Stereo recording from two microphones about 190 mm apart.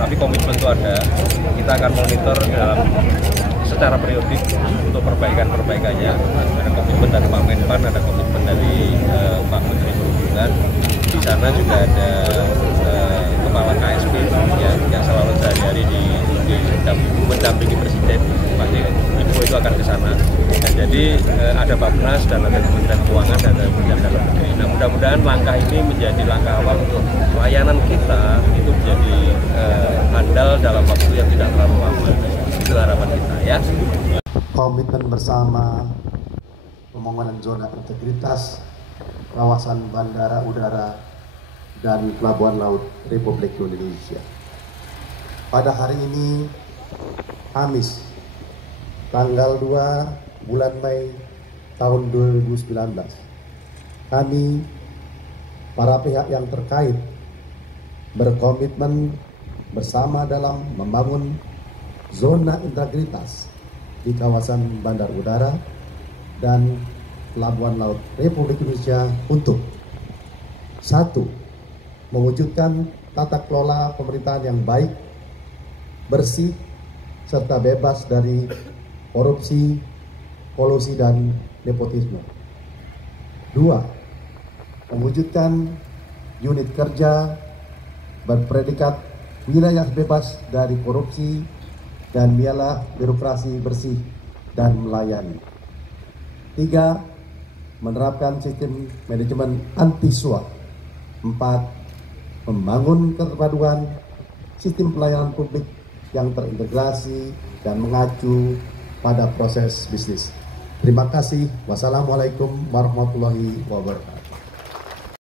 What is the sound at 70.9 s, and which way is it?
Speech, 55° left (ahead or behind).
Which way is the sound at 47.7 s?
55° left (ahead or behind).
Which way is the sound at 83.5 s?
50° left (ahead or behind).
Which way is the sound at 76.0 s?
55° left (ahead or behind).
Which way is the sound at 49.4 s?
55° left (ahead or behind).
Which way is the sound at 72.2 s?
55° left (ahead or behind).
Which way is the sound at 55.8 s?
55° left (ahead or behind).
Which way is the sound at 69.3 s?
55° left (ahead or behind).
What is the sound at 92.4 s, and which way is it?
Speech, 35° left (ahead or behind).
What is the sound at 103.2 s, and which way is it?
A man's voice, 35° left (ahead or behind).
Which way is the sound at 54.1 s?
55° left (ahead or behind).